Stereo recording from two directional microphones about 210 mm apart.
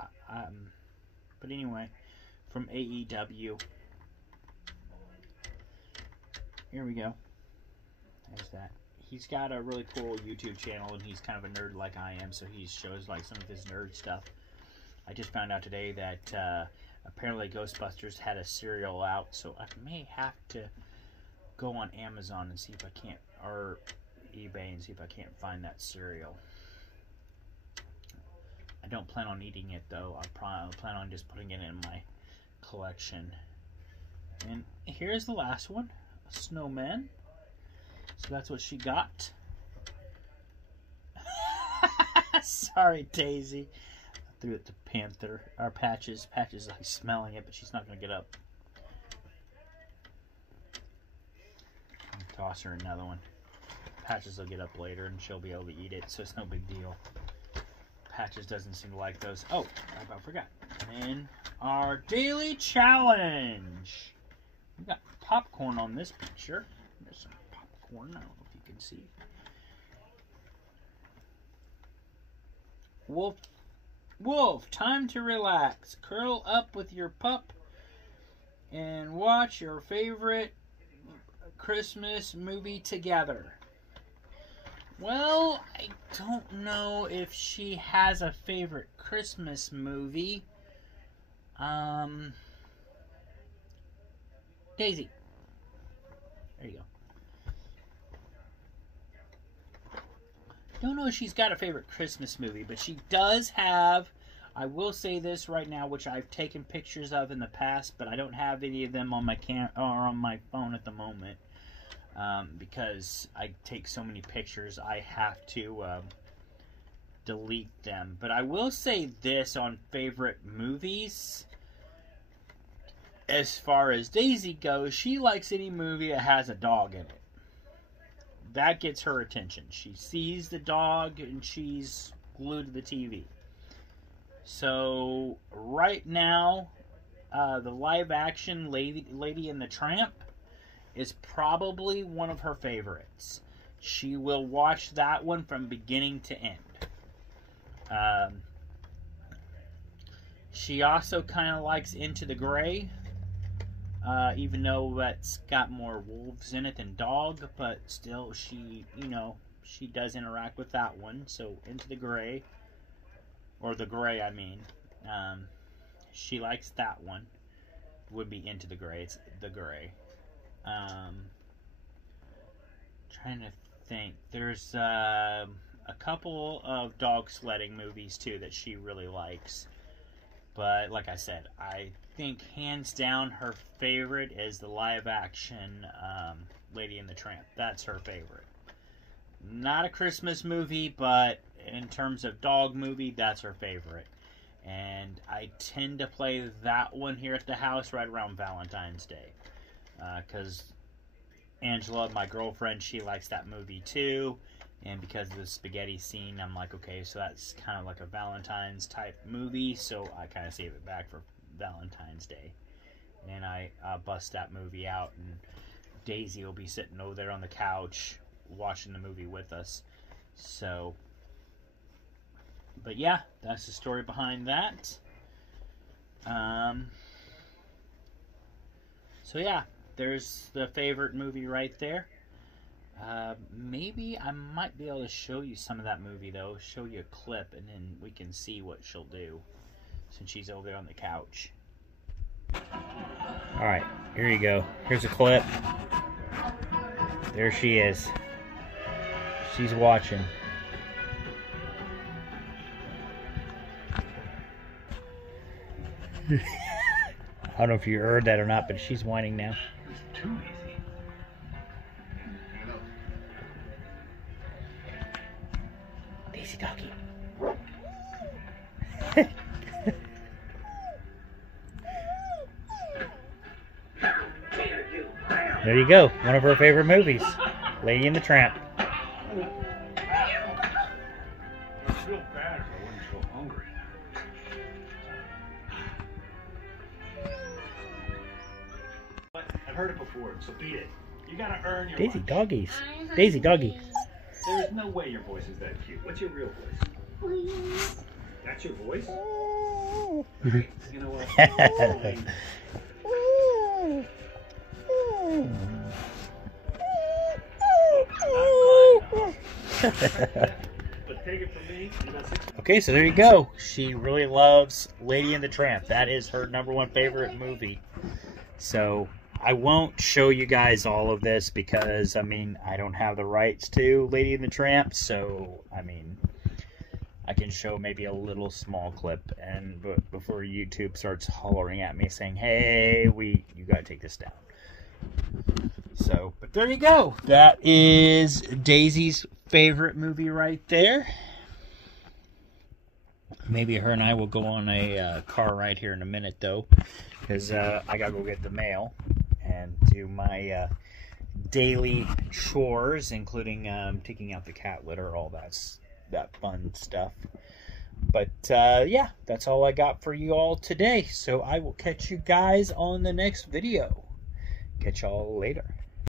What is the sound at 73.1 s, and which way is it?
Speech, 15° right (ahead or behind).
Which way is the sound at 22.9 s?
20° right (ahead or behind).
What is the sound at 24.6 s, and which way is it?
Speech, 15° right (ahead or behind).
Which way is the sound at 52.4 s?
20° right (ahead or behind).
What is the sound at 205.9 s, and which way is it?
Speech, 10° right (ahead or behind).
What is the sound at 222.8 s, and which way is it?
Speech, 15° right (ahead or behind).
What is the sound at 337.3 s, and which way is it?
Speech, 90° right.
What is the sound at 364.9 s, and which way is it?
Speech, 20° right (ahead or behind).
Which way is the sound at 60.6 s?
35° right (ahead or behind).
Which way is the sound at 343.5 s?
55° right (ahead or behind).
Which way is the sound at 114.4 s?
15° right (ahead or behind).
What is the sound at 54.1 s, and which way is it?
Speech, 15° right (ahead or behind).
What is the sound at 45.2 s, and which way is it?
Speech, 20° right (ahead or behind).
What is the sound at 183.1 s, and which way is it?
Speech, 15° right (ahead or behind).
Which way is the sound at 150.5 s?
15° right (ahead or behind).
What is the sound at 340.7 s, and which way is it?
Speech, 60° right (ahead or behind).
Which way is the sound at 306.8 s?
35° right (ahead or behind).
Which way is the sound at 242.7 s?
15° right (ahead or behind).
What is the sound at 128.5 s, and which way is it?
Speech, 15° right (ahead or behind).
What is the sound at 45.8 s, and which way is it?
Speech, 15° right (ahead or behind).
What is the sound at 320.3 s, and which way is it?
Speech, 15° right (ahead or behind).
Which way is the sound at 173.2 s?
15° right (ahead or behind).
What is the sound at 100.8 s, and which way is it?
Speech, 15° right (ahead or behind).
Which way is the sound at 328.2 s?
20° right (ahead or behind).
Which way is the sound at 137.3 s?
15° right (ahead or behind).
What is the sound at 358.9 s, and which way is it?
Speech, 25° right (ahead or behind).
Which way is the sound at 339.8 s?
20° right (ahead or behind).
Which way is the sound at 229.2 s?
15° right (ahead or behind).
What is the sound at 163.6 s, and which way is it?
Speech, 15° right (ahead or behind).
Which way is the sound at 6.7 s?
15° right (ahead or behind).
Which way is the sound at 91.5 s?
15° right (ahead or behind).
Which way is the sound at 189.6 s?
15° right (ahead or behind).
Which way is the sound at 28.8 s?
15° right (ahead or behind).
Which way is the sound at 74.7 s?
15° right (ahead or behind).